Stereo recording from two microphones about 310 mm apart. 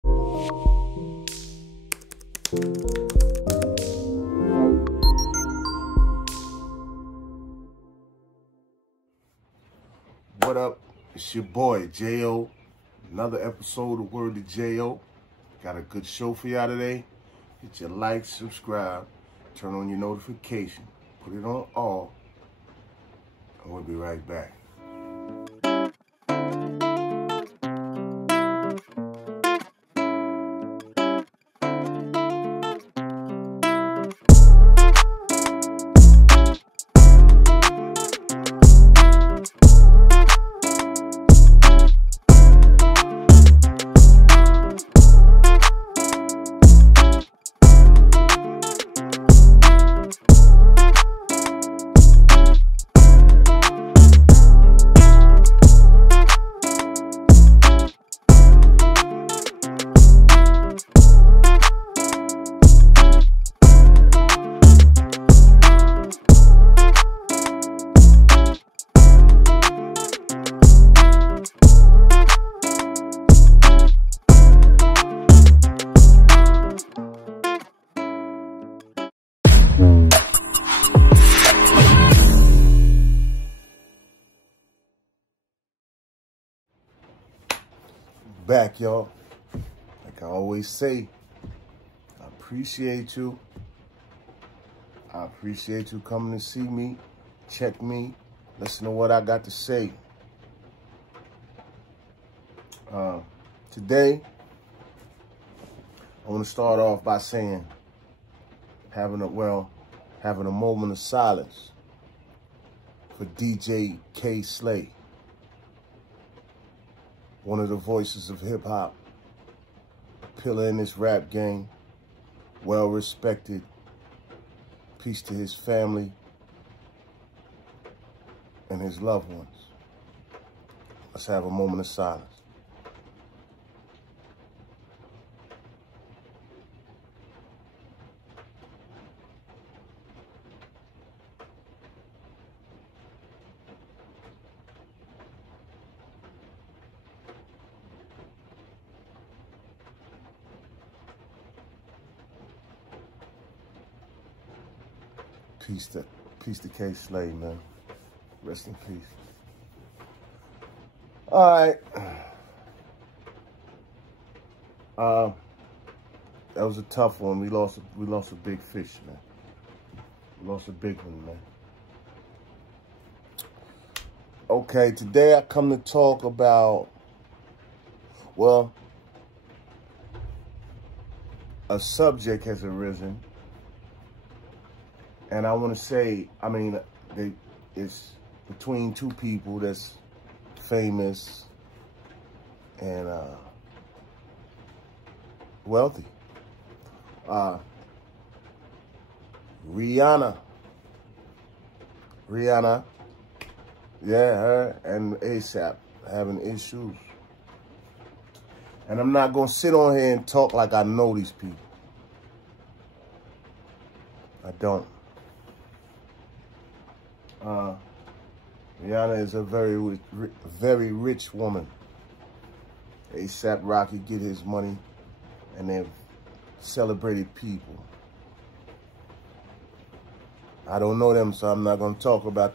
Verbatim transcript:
What up? It's your boy, J O. Another episode of Word to J O. Got a good show for y'all today. Hit your like, subscribe, turn on your notification, put it on all, and we'll be right back. Back, y'all. Like I always say, I appreciate you. I appreciate you coming to see me, check me, listen to what I got to say. Uh, today, I want to start off by saying, having a well, having a moment of silence for D J Kay Slay, one of the voices of hip-hop, a pillar in this rap game, well-respected. Peace to his family and his loved ones. Let's have a moment of silence. Peace to, peace to Kay Slay, man. Rest in peace. All right. Uh, that was a tough one. We lost, a, we lost a big fish, man. We lost a big one, man. Okay, today I come to talk about, well, a subject has arisen. And I want to say, I mean, they, it's between two people that's famous and uh, wealthy. Uh, Rihanna. Rihanna. Yeah, her and ASAP having issues. And I'm not going to sit on here and talk like I know these people. I don't. Uh, Rihanna is a very, very rich woman. ASAP Rocky get his money, and they've celebrated people. I don't know them, so I'm not going to talk about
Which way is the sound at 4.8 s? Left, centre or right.
Centre.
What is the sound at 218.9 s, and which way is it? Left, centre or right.
Speech, centre.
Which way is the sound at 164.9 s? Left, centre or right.
Centre.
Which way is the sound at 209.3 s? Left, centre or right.
Centre.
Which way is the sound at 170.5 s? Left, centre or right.
Centre.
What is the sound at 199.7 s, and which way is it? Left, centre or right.
Speech, centre.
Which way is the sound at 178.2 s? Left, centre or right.
Centre.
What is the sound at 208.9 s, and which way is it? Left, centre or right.
Speech, centre.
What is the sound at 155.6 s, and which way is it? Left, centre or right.
Speech, centre.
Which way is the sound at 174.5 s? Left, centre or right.
Centre.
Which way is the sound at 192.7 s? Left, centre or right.
Centre.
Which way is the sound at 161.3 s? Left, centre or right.
Centre.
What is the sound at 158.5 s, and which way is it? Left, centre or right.
Speech, centre.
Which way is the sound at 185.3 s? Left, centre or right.
Centre.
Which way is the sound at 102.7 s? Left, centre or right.
Centre.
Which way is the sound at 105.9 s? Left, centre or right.
Centre.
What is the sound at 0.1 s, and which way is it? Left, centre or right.
Music, centre.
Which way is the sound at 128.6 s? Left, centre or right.
Centre.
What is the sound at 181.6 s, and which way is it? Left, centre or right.
Speech, centre.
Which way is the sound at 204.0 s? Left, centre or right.
Centre.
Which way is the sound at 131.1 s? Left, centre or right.
Centre.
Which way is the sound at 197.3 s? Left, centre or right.
Centre.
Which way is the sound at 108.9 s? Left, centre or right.
Centre.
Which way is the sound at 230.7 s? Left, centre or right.
Centre.